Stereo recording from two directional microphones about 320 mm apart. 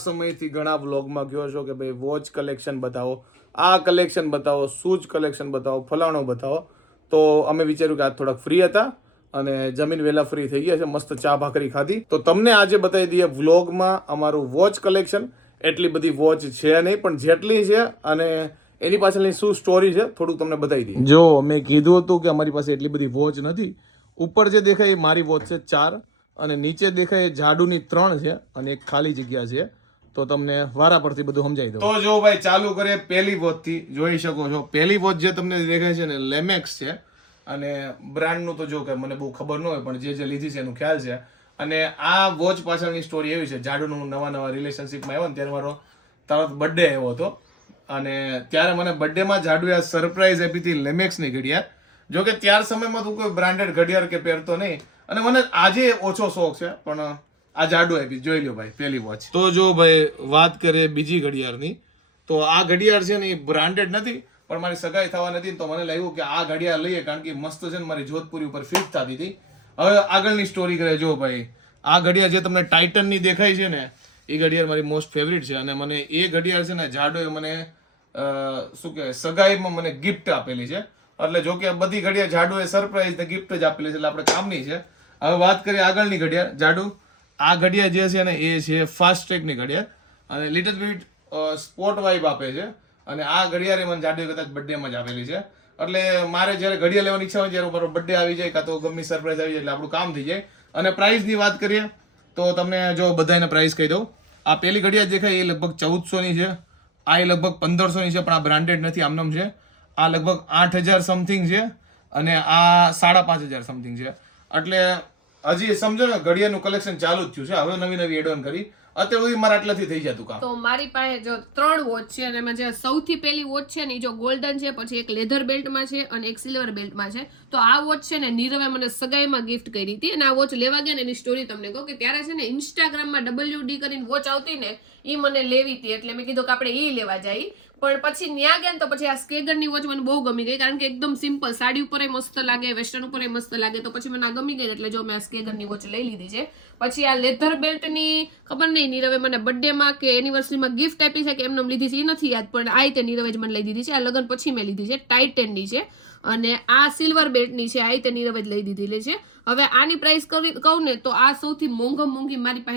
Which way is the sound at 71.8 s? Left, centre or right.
Right.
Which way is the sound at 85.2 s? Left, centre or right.
Centre.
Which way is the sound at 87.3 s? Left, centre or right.
Right.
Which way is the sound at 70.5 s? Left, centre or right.
Centre.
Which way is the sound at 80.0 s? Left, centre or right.
Centre.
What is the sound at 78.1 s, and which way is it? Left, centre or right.
Speech, centre.